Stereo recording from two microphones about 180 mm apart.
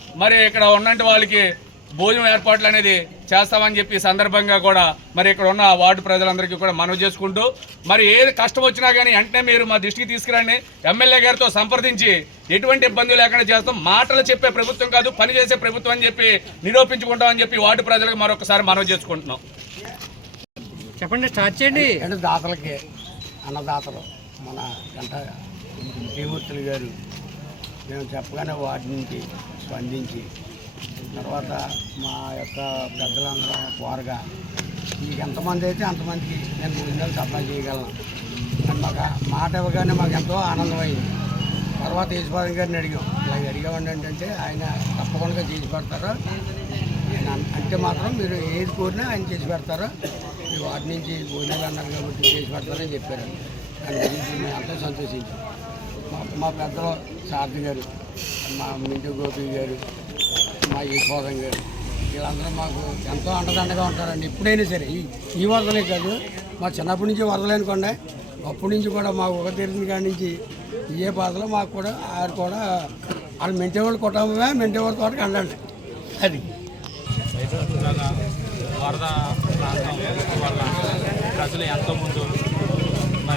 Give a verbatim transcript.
మరి ఇక్కడ ఉన్నంటి వాళ్ళకి భోజనం ఏర్పాట్లు అనేది చేస్తామని చెప్పి సందర్భంగా కూడా మరి ఇక్కడ ఉన్న వార్డు ప్రజలందరికీ కూడా మనవి చేసుకుంటూ మరి ఏది కష్టం వచ్చినా కానీ వెంటనే మీరు మా దృష్టికి తీసుకురండి, ఎమ్మెల్యే గారితో సంప్రదించి ఎటువంటి ఇబ్బంది లేకుండా చేస్తాం. మాటలు చెప్పే ప్రభుత్వం కాదు, పని చేసే ప్రభుత్వం అని చెప్పి నిరూపించుకుంటామని చెప్పి వార్డు ప్రజలకు మరొకసారి మనవి చేసుకుంటున్నాం. చెప్పండి, స్టార్ట్ చేయండి. దాతలకి అన్నదాతలు మన గంట శ్రీమూర్తులు గారు మేము చెప్పగానే వార్డు నుంచి స్పందించి తర్వాత మా యొక్క పెద్దలందరం కోరగా మీకు ఎంతమంది అయితే అంతమందికి నేను మూడు నెలలు సప్లై చేయగలను అని మాకు మాట ఇవ్వగానే మాకు ఎంతో ఆనందమైంది. తర్వాత ఈశ్వరం గారిని అడిగాం, ఇలా అడిగామండి ఏంటంటే ఆయన తప్పకుండా చేసి పెడతారు, అంటే మాత్రం మీరు ఏది కోరినా ఆయన చేసి పెడతారు, మీ వార్డు నుంచి భోజనాలు అన్నారు కాబట్టి చేసి పెడతారని చెప్పారు. దాని గురించి మేము ఎంతో సంతోషించాం. మా మా పెద్దలు సారథి గారు, మా మింటూ గోపి గారు, మా ఈశ్వరం గారు వీళ్ళందరూ మాకు ఎంతో అండదండగా ఉంటారండి. ఎప్పుడైనా సరే ఈ ఈ వరదలే కాదు, మా చిన్నప్పటి నుంచి వరదలు అనుకోండి, అప్పటి నుంచి కూడా మాకు ఒక తెలిసిన కాడి నుంచి ఏ బాధలో మాకు కూడా ఆడు కూడా ఆడు మెంటేవాళ్ళ కుటుంబమే మెంటేవాళ్ళ తోటకి అండండి. అది వరద ప్రాంతం వల్ల ప్రజలు ఎంతో ముందు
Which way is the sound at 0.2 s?
20° left (ahead or behind).